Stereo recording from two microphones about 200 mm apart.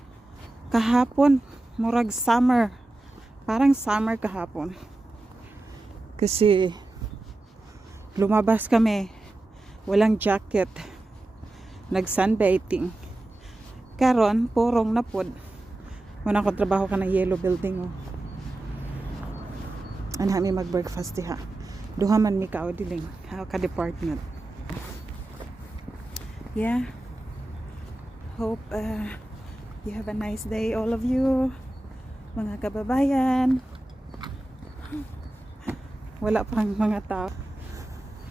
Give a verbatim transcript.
kahapon murag summer, parang summer kahapon, kasi lumabas kami walang jacket, nag sunbathing. Karon purong napod muna ko trabaho ka na yellow building. Oh, anami mag breakfast diha, duha man mi ka o diling ha ka department. Yeah, hope uh, you have a nice day, all of you mga kababayan. Wala pang mga tao.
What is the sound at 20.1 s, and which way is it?
Speech, 15° right (ahead or behind).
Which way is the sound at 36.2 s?
5° right (ahead or behind).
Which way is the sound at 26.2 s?
5° left (ahead or behind).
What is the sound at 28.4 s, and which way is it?
Speech, centre (ahead or behind).